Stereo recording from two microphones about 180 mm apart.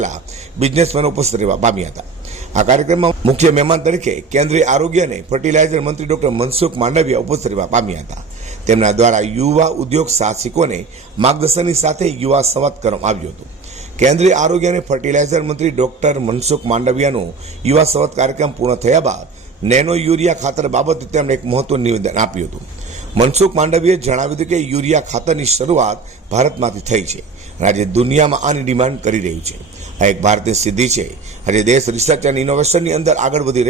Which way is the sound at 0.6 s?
35° right (ahead or behind).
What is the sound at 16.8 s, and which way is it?
A man's voice, 40° right (ahead or behind).